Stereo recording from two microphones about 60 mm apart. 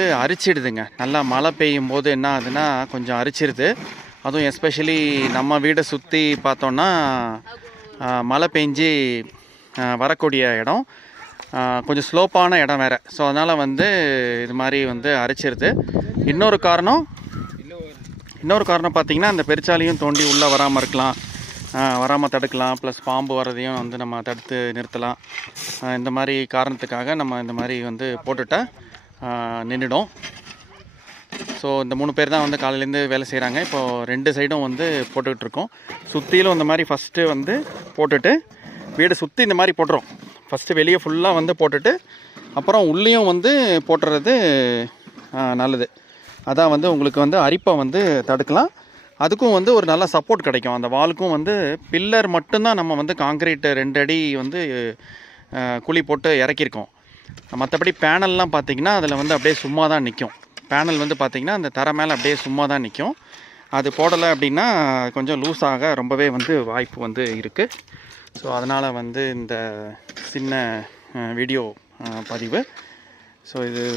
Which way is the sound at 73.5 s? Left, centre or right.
Left.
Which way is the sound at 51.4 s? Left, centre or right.
Left.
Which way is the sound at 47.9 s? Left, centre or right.
Centre.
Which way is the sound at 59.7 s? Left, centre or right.
Centre.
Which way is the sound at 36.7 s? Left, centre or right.
Left.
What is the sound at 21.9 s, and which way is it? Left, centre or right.
Speech, left.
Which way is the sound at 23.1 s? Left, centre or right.
Left.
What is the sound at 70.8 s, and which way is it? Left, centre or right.
Speech, left.